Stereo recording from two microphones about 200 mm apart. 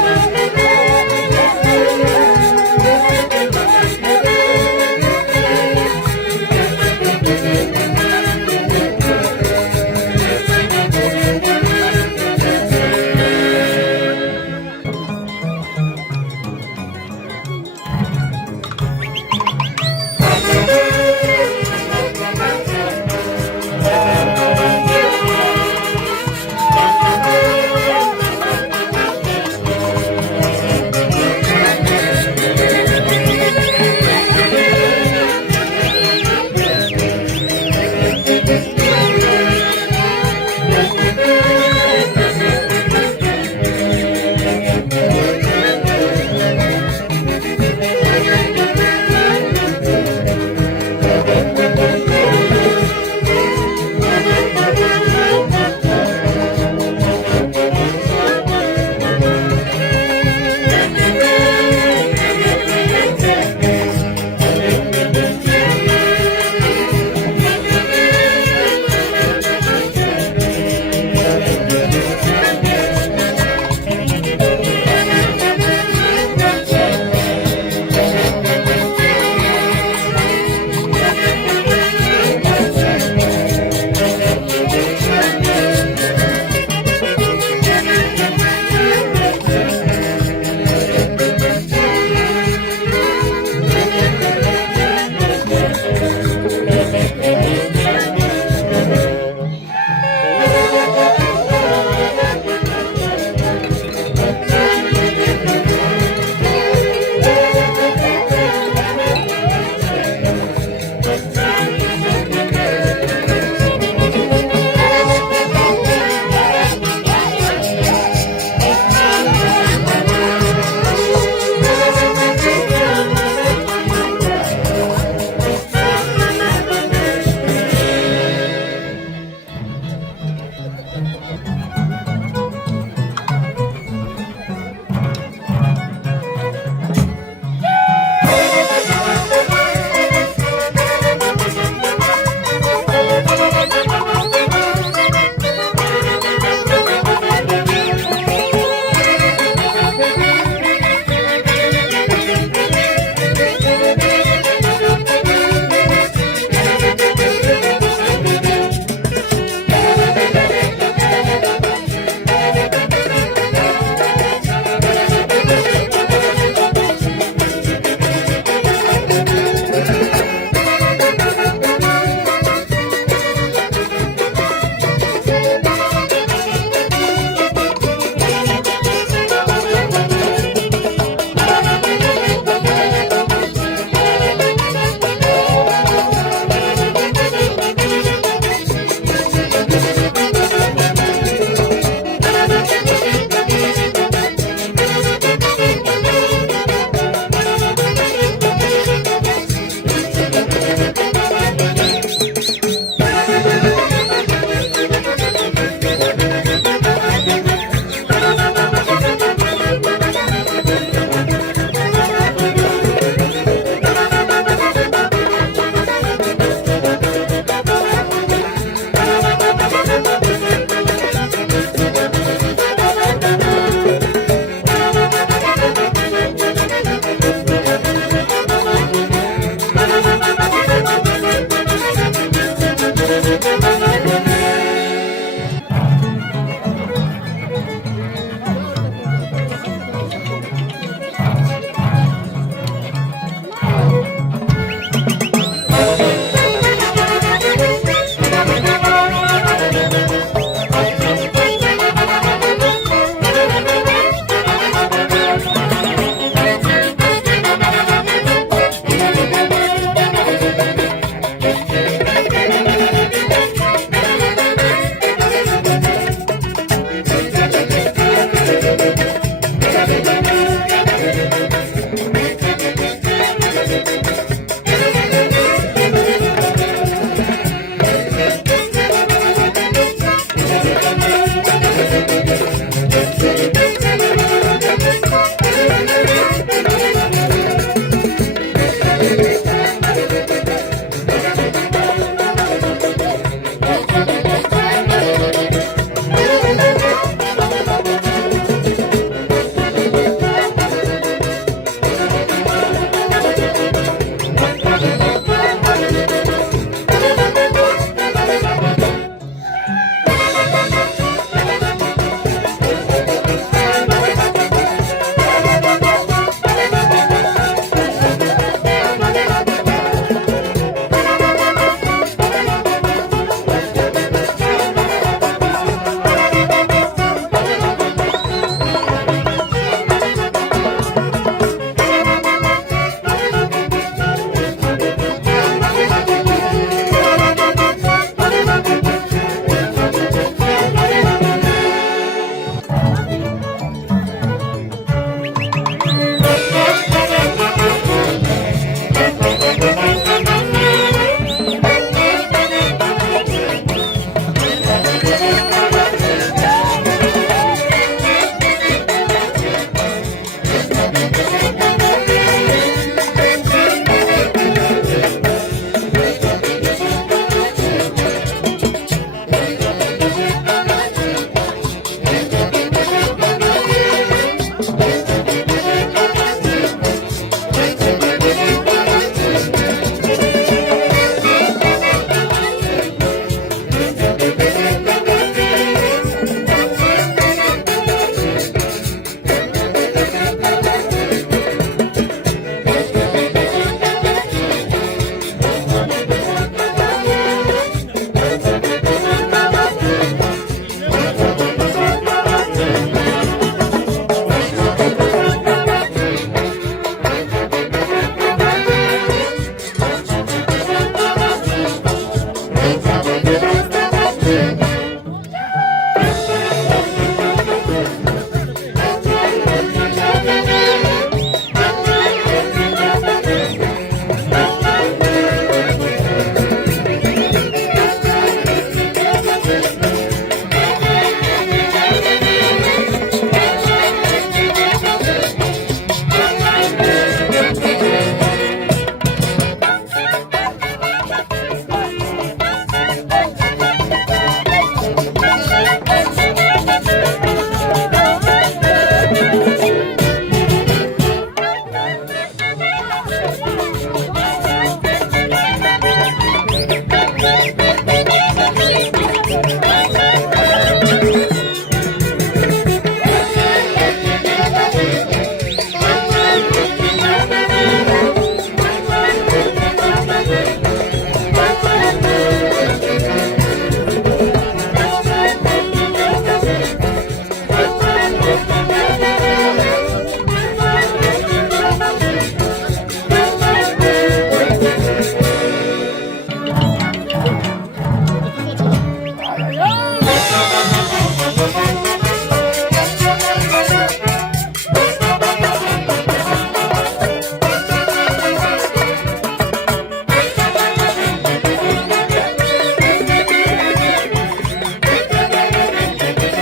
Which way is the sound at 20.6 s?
10° right (ahead or behind).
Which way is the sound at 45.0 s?
50° left (ahead or behind).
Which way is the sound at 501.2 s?
35° left (ahead or behind).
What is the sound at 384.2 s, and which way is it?
Music, 40° left (ahead or behind).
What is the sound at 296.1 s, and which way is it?
Music, 55° left (ahead or behind).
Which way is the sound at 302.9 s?
55° left (ahead or behind).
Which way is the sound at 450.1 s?
50° left (ahead or behind).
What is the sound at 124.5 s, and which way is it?
Music, 40° left (ahead or behind).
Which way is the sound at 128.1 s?
40° left (ahead or behind).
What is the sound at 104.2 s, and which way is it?
Music, 55° left (ahead or behind).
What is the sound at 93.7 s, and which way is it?
Music, 55° left (ahead or behind).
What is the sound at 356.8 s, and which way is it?
Music, 45° left (ahead or behind).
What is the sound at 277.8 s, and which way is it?
Music, 45° left (ahead or behind).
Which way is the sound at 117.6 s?
45° left (ahead or behind).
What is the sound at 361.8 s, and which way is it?
Music, 40° left (ahead or behind).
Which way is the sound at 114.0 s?
25° left (ahead or behind).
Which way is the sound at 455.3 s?
35° left (ahead or behind).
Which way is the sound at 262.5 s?
40° left (ahead or behind).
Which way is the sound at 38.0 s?
45° left (ahead or behind).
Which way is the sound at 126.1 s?
60° left (ahead or behind).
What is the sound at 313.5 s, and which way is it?
Music, 55° left (ahead or behind).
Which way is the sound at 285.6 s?
50° left (ahead or behind).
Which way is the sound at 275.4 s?
40° left (ahead or behind).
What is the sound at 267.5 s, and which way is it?
Music, 40° left (ahead or behind).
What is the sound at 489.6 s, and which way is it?
Music, 35° right (ahead or behind).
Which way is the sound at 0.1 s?
60° left (ahead or behind).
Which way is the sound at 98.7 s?
55° left (ahead or behind).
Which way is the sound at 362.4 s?
55° left (ahead or behind).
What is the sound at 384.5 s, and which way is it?
Music, 55° left (ahead or behind).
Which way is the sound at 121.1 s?
20° left (ahead or behind).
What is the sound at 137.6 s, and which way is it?
Music, 30° right (ahead or behind).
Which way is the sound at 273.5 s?
65° left (ahead or behind).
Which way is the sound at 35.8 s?
35° left (ahead or behind).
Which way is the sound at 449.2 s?
35° left (ahead or behind).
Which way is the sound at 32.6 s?
45° left (ahead or behind).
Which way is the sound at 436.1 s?
50° left (ahead or behind).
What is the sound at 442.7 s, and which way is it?
Music, 45° left (ahead or behind).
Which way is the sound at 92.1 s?
55° left (ahead or behind).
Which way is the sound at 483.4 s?
60° left (ahead or behind).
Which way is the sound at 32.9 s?
65° left (ahead or behind).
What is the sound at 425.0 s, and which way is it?
Music, 60° left (ahead or behind).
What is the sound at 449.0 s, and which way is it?
Music, 50° left (ahead or behind).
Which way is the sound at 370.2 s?
50° left (ahead or behind).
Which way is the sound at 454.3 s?
50° left (ahead or behind).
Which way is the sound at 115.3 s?
45° left (ahead or behind).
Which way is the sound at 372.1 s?
45° left (ahead or behind).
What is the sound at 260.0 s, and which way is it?
Music, 45° left (ahead or behind).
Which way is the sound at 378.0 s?
40° left (ahead or behind).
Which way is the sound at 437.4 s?
50° left (ahead or behind).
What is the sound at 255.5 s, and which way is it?
Music, 10° left (ahead or behind).